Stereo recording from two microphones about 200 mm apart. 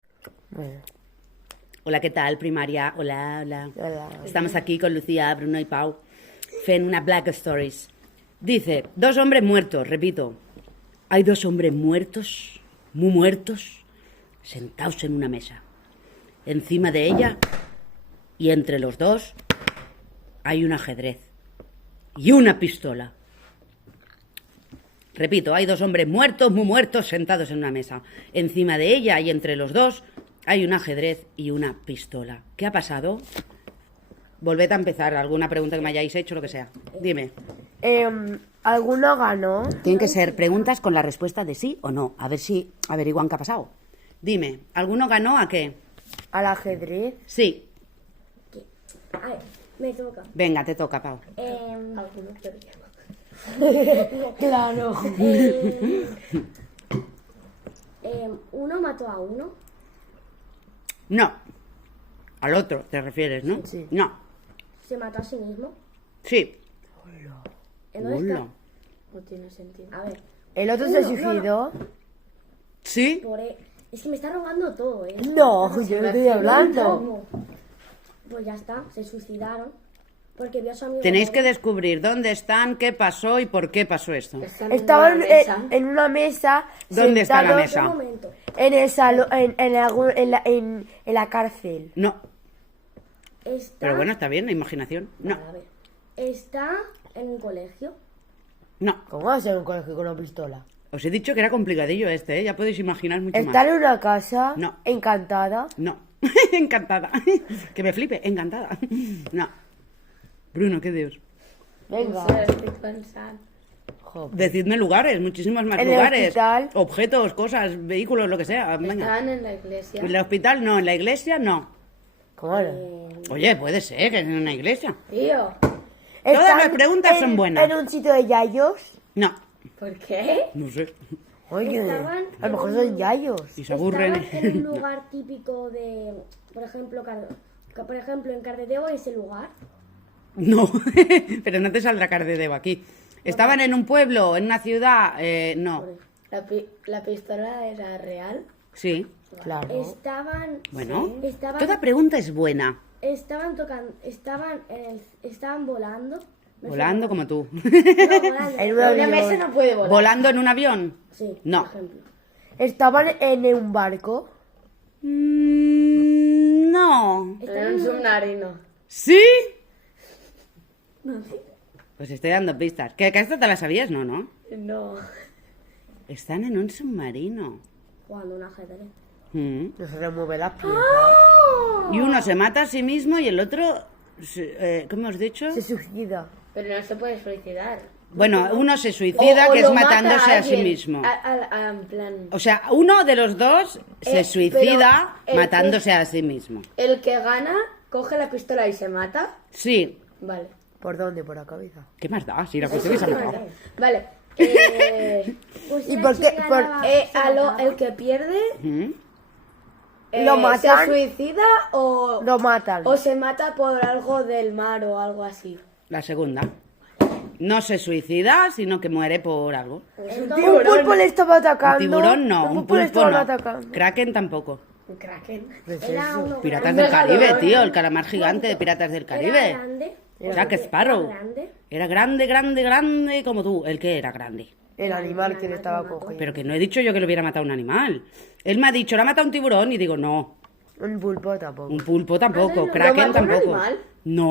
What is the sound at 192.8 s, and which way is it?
Speech, 60° left (ahead or behind).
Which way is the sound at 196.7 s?
50° right (ahead or behind).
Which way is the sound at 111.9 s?
20° right (ahead or behind).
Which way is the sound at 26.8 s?
65° left (ahead or behind).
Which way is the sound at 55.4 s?
55° left (ahead or behind).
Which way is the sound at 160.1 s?
55° left (ahead or behind).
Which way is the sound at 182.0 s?
60° left (ahead or behind).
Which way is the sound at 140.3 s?
55° left (ahead or behind).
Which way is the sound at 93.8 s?
60° left (ahead or behind).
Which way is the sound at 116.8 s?
60° left (ahead or behind).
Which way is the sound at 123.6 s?
40° left (ahead or behind).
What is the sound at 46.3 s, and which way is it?
A woman's voice, 15° right (ahead or behind).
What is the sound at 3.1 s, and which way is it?
Speech, 60° left (ahead or behind).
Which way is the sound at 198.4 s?
45° right (ahead or behind).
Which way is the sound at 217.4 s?
60° left (ahead or behind).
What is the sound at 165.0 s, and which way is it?
Mantra, 55° left (ahead or behind).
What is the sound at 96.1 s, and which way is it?
A woman's voice, 50° right (ahead or behind).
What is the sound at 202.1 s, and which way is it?
Speech, 50° left (ahead or behind).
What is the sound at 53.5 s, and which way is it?
Speech, 25° right (ahead or behind).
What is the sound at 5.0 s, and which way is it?
Speech, 35° left (ahead or behind).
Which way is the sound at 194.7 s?
65° left (ahead or behind).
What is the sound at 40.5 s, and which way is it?
Speech, 20° left (ahead or behind).